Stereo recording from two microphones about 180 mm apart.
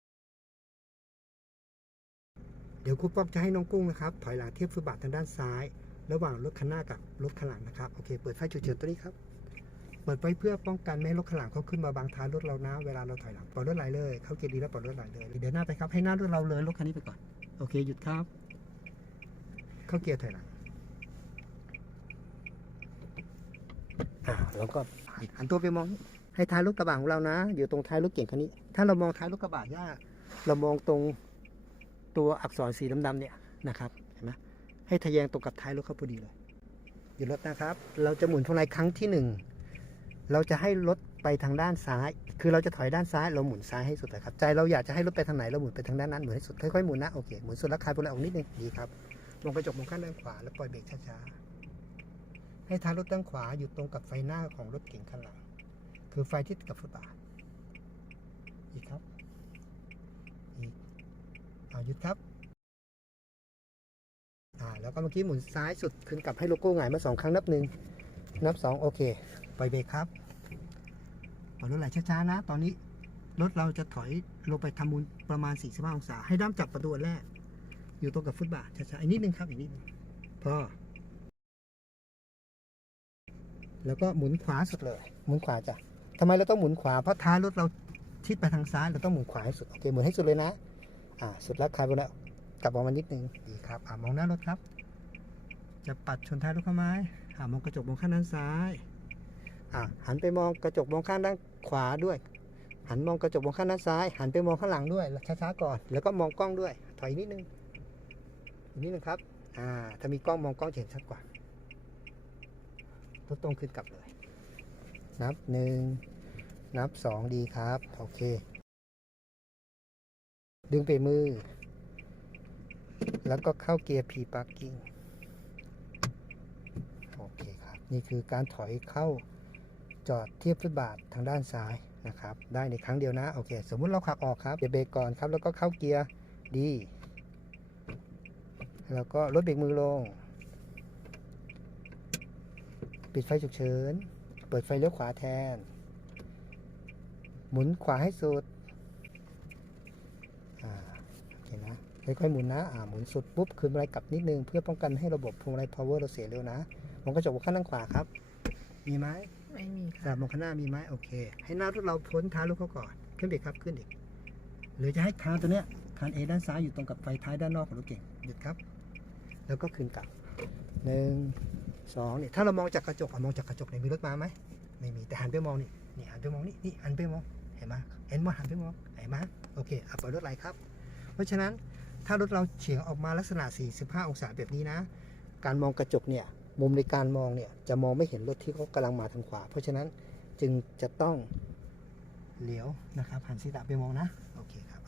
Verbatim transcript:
เดี๋ยวครูป้อมจะให้น้องกุ้งนะครับถอยหลังเทียบฟุตบาททางด้านซ้ายระหว่างรถคันหน้ากับรถข้างหลังนะครับโอเคเปิดไฟฉุกเฉินตัวนี้ครับเปิดไฟเพื่อป้องกันไม่ให้รถข้างหลังเขาขึ้นมาบังท้ายรถเรานะเวลาเราถอยหลังปล่อยรถไหลเลยเขาเกียร์ดีแล้วปล่อยรถไหลเลยเดี๋ยวหน้าไปครับให้หน้ารถเราเลยรถคันนี้ไปก่อนโอเคหยุดครับเข้าเกียร์ถอยหลังอ่าแล้วก็หันตัวไปมองให้ท้ายรถกระบะของเรานะอยู่ตรงท้ายรถเก่งคันนี้ถ้าเรามองท้ายรถกระบะย่าเรามองตรงตัวอักษรสีดำๆเนี่ยนะครับเห็นไหมให้ทะแยงตรงกับท้ายรถเขาพอดีเลยหยุดรถนะครับเราจะหมุนพวงมาลัยครั้งที่หนึ่งเราจะให้รถไปทางด้านซ้ายคือเราจะถอยด้านซ้ายเราหมุนซ้ายให้สุดเลยครับใจเราอยากจะให้รถไปทางไหนเราหมุนไปทางด้านนั้นหมุนให้สุดค่อยๆหมุนนะโอเคหมุนสุดแล้วคลายพวงมาลัยออกนิดนึงดีครับลงกระจกมองข้างด้านขวาแล้วปล่อยเบรกช้าๆให้ท้ายรถด้านขวาอยู่ตรงกับไฟหน้าของรถเก๋งข้างหลังคือไฟที่ติดกับฟุตบาทอีกครับอีกเอาหยุดครับอ่าแล้วก็เมื่อกี้หมุนซ้ายสุดขึ้นกลับให้โลโก้หงายมาสองครั้งนับหนึ่งนับสองโอเคปล่อยเบรกครับปล่อยรถไหลช้าๆนะตอนนี้รถเราจะถอยลงไปทำมุนประมาณสี่สิบห้าองศาให้ด้ามจับประตูแรกอยู่ตรงกับฟุตบาทช้าๆอีกนิดนึงครับอีกนิดนึงพอแล้วก็หมุนขวาสุดเลยหมุนขวาจ้ะทำไมเราต้องหมุนขวาเพราะท้ายรถเราชิดไปทางซ้ายเราต้องหมุนขวาให้สุดโอเคหมุนให้สุดเลยนะอ่าสุดแล้วคลายไปแล้วกลับออกมานิดนึงดีครับอ่ามองหน้ารถครับจะปัดชนท้ายรถเข้าไหมอ่ามองกระจกมองข้างด้านซ้ายอ่าหันไปมองกระจกมองข้างด้านขวาด้วยหันมองกระจกมองข้างด้านซ้ายหันไปมองข้างหลังด้วยช้าๆก่อนแล้วก็มองกล้องด้วยถอยนิดนึงอีกนิดนึงครับอ่าถ้ามีกล้องมองกล้องจะเห็นชัดกว่ารถตรงขึ้นกลับเลยนับหนึ่งนับสองดีครับโอเคดึงเบรกมือแล้วก็เข้าเกียร์ P Parking โอเคครับนี่คือการถอยเข้าจอดเทียบฟุตบาททางด้านซ้ายนะครับได้ในครั้งเดียวนะโอเคสมมุติเราขับออกครับเบรกก่อนครับแล้วก็เข้าเกียร์ดีแล้วก็ลดเบรกมือลงปิดไฟฉุกเฉินเปิดไฟเลี้ยวขวาแทนหมุนขวาให้สุดอ่าโอเคนะค่อยๆหมุนนะอ่าหมุนสุดปุ๊บคืนพวงมาลัยกลับนิดนึงเพื่อป้องกันให้ระบบพวงมาลัย power เราเสียเร็วนะมองกระจกข้างด้านขวาครับมีไหมไม่มีค่ะมองข้างหน้ามีไหมโอเคให้หน้ารถเราพ้นท้ายรถเขาก่อนขึ้นเบรกครับขึ้นอีกหรือจะให้คานตัวเนี้ยคาน A ด้านซ้ายอยู่ตรงกับไฟท้ายด้านนอกของรถเก่งหยุดครับแล้วก็คืนกลับหนึ่งสองนี่ถ้าเรามองจากกระจกมองจากกระจกเนี่ยมีรถมาไหมไม่มีแต่หันไปมองนี่นี่หันไปมองนี่นี่หันไปมองเห็นไหมเห็นว่าหันไปมองเห็นไหมโอเคอ่ะปล่อยรถไหลครับเพราะฉะนั้นถ้ารถเราเฉียงออกมาลักษณะสี่สิบห้าองศาแบบนี้นะการมองกระจกเนี่ยมุมในการมองเนี่ยจะมองไม่เห็นรถที่เขากำลังมาทางขวาเพราะฉะนั้นจึงจะต้องเลี้ยวนะครับหันศีรษะไปมองนะโอเคครับ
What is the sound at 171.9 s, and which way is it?
Speech, 25° left (ahead or behind).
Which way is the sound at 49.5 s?
Centre (ahead or behind).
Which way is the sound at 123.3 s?
20° left (ahead or behind).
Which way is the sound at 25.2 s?
10° right (ahead or behind).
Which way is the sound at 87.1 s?
15° left (ahead or behind).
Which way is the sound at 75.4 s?
Centre (ahead or behind).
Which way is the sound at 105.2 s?
5° right (ahead or behind).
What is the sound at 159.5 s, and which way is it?
A woman's voice, 15° left (ahead or behind).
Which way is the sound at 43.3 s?
10° left (ahead or behind).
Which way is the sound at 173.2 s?
5° right (ahead or behind).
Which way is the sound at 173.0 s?
5° right (ahead or behind).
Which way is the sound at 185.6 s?
30° left (ahead or behind).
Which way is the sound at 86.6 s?
35° left (ahead or behind).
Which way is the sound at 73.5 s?
5° right (ahead or behind).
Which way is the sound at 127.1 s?
20° left (ahead or behind).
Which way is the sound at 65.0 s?
10° right (ahead or behind).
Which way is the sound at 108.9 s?
5° left (ahead or behind).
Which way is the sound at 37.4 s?
Centre (ahead or behind).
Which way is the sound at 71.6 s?
5° right (ahead or behind).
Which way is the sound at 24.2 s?
15° left (ahead or behind).